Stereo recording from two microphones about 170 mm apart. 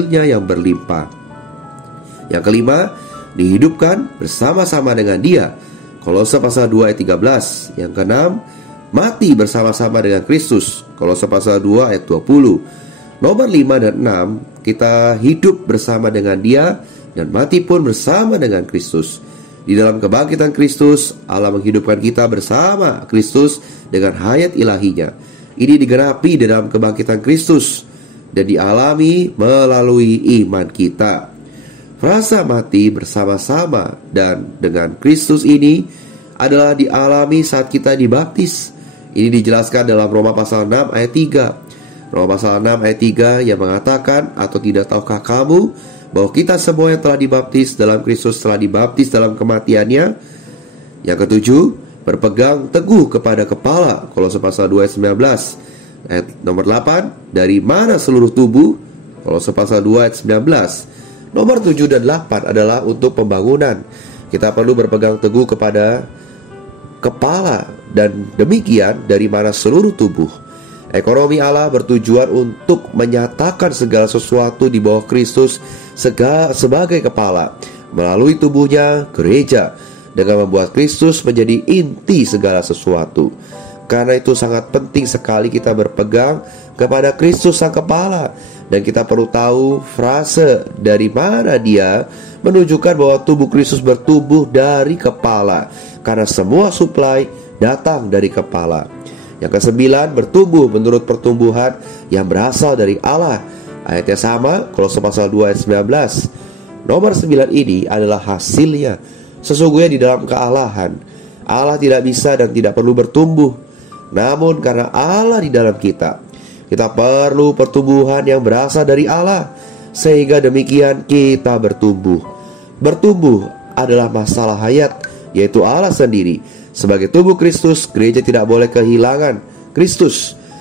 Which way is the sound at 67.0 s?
60° right (ahead or behind).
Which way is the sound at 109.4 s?
40° right (ahead or behind).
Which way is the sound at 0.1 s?
65° right (ahead or behind).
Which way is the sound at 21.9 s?
70° right (ahead or behind).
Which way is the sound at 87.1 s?
55° right (ahead or behind).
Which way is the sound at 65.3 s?
60° right (ahead or behind).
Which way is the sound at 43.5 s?
65° right (ahead or behind).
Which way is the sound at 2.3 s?
70° right (ahead or behind).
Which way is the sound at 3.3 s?
90° right.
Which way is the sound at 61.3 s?
60° right (ahead or behind).